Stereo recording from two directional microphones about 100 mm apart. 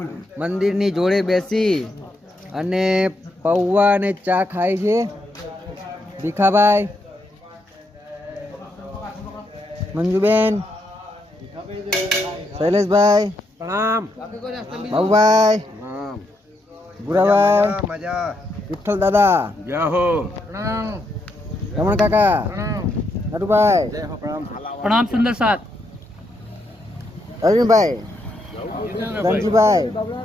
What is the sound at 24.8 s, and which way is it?
Speech, 5° right (ahead or behind).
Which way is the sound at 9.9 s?
25° right (ahead or behind).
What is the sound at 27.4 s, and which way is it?
Speech, 35° right (ahead or behind).